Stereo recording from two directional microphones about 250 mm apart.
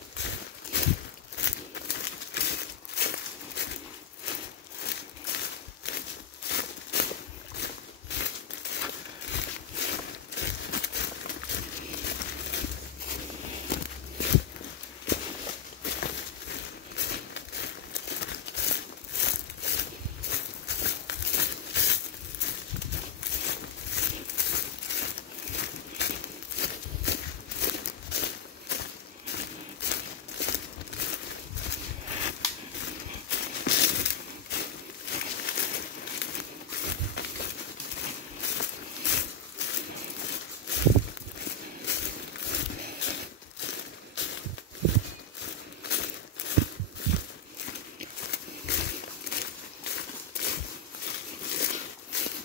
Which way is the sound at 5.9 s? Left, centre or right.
Left.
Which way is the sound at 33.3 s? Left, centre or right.
Left.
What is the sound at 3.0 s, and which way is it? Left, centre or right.
Walk, left.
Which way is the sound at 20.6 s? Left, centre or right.
Left.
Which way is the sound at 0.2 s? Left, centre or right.
Left.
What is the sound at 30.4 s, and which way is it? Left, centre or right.
Crumpling, left.